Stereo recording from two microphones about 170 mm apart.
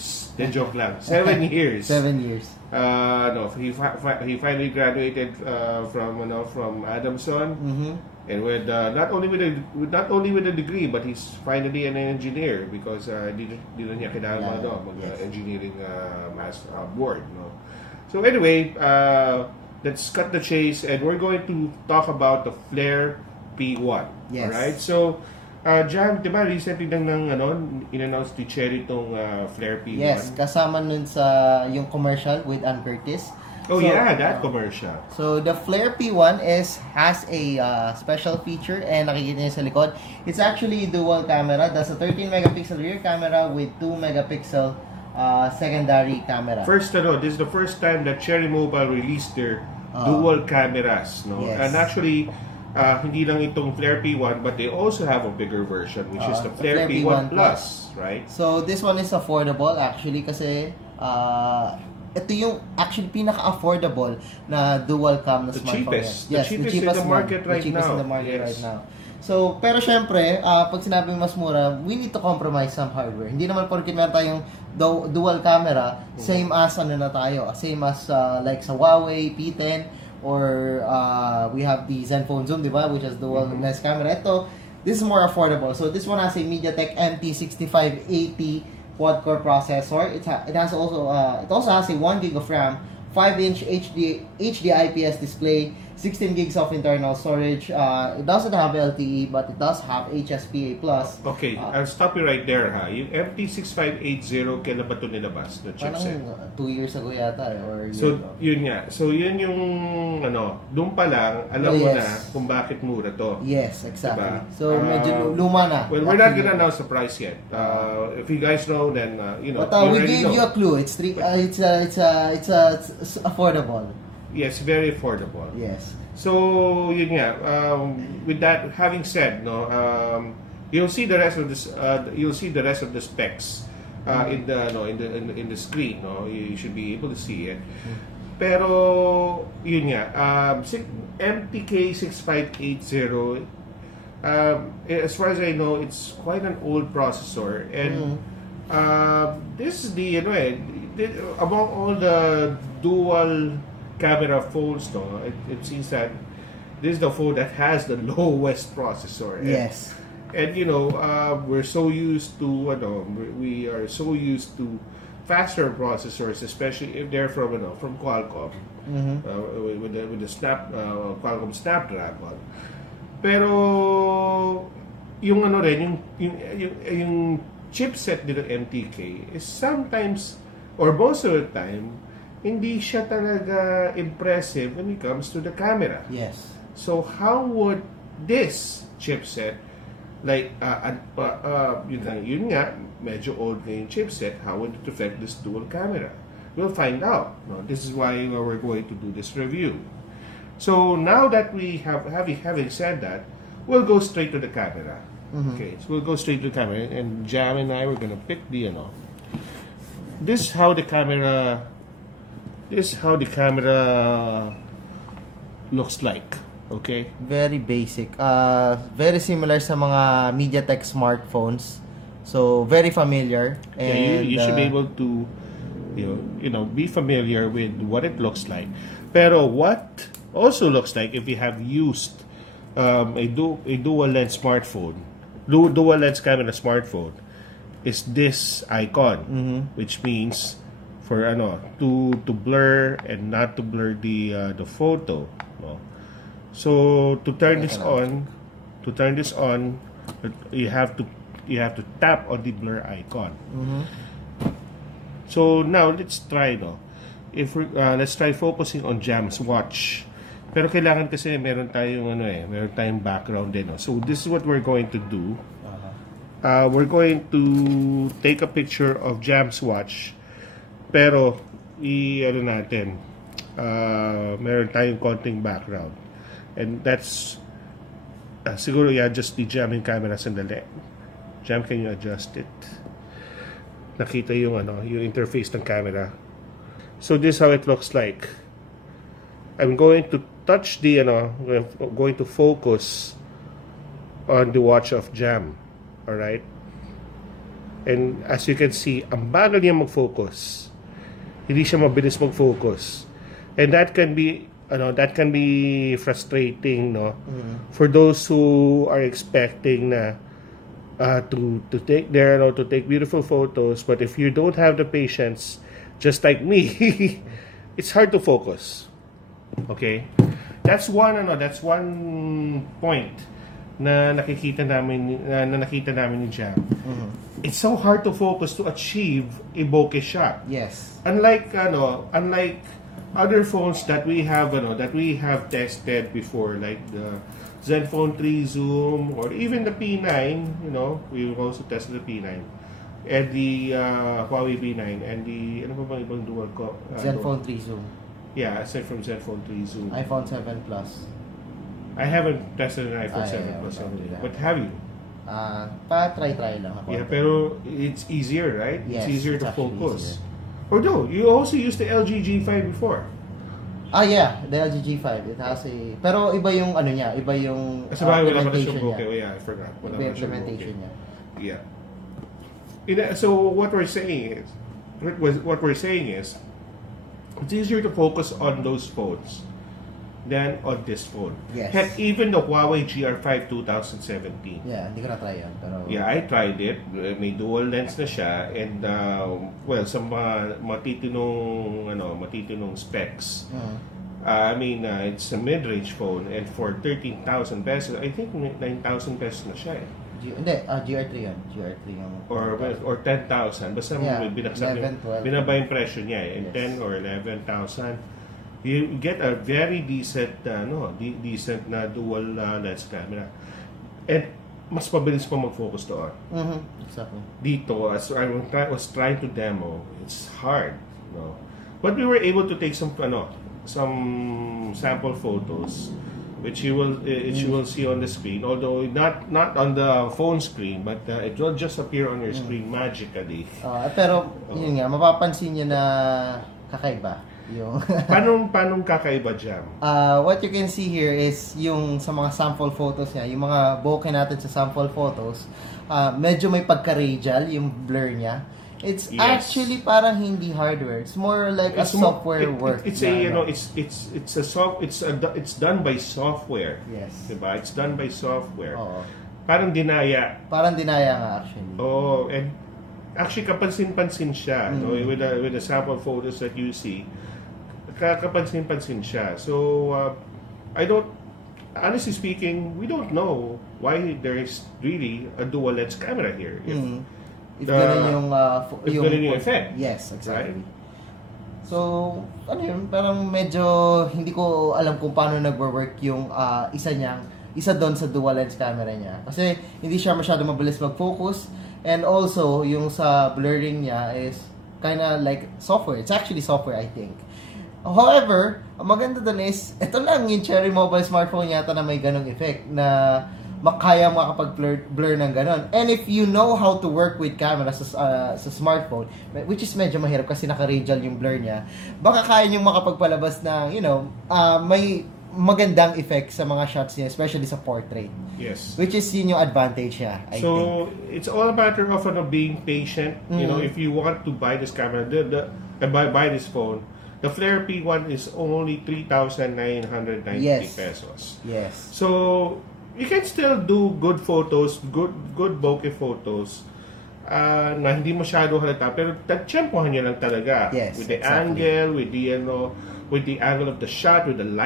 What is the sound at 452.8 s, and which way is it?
Speech, 50° left (ahead or behind).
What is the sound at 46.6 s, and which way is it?
Speech, 50° left (ahead or behind).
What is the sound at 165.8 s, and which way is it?
Speech, 50° left (ahead or behind).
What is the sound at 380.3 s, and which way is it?
Speech, 50° left (ahead or behind).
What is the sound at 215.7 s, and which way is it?
A man's voice, 45° left (ahead or behind).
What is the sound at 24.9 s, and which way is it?
Speech, 50° left (ahead or behind).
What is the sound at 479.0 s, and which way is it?
Speech, 50° left (ahead or behind).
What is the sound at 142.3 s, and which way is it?
Speech, 50° left (ahead or behind).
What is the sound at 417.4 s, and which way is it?
A man's voice, 50° left (ahead or behind).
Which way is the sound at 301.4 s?
65° left (ahead or behind).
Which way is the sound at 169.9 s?
50° left (ahead or behind).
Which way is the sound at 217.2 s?
30° right (ahead or behind).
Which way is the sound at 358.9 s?
30° right (ahead or behind).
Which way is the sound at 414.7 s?
45° left (ahead or behind).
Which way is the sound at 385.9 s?
50° left (ahead or behind).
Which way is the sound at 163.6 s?
50° left (ahead or behind).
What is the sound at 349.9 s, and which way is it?
Speech, 35° right (ahead or behind).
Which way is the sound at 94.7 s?
40° right (ahead or behind).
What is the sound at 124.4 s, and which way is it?
Speech, 50° left (ahead or behind).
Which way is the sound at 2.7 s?
50° left (ahead or behind).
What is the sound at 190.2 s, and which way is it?
Speech, 50° left (ahead or behind).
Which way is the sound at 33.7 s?
50° left (ahead or behind).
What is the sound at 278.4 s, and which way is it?
Speech, 50° left (ahead or behind).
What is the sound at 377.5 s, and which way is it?
Speech, 50° left (ahead or behind).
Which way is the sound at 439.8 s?
30° right (ahead or behind).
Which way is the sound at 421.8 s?
50° left (ahead or behind).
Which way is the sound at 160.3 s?
50° left (ahead or behind).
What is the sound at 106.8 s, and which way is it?
Speech, 30° right (ahead or behind).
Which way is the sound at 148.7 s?
50° left (ahead or behind).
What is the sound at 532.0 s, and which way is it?
Speech, 50° left (ahead or behind).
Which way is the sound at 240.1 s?
50° left (ahead or behind).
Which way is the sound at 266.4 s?
60° left (ahead or behind).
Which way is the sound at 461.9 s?
50° left (ahead or behind).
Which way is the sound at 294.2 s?
65° left (ahead or behind).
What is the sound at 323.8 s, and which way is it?
Speech, 50° left (ahead or behind).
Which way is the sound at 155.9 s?
50° left (ahead or behind).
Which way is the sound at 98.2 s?
30° right (ahead or behind).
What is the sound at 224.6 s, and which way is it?
A man's voice, 40° left (ahead or behind).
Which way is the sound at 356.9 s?
50° left (ahead or behind).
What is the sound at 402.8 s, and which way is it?
A man's voice, 50° left (ahead or behind).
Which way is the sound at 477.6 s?
40° right (ahead or behind).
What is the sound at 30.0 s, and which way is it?
Speech, 35° right (ahead or behind).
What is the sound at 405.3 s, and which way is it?
A man's voice, 50° left (ahead or behind).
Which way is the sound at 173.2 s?
50° left (ahead or behind).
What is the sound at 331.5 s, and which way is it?
Speech, 50° left (ahead or behind).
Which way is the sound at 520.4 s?
50° left (ahead or behind).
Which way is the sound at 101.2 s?
50° left (ahead or behind).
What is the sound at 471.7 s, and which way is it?
Speech, 50° left (ahead or behind).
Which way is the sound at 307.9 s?
60° left (ahead or behind).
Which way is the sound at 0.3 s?
50° left (ahead or behind).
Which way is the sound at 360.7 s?
50° left (ahead or behind).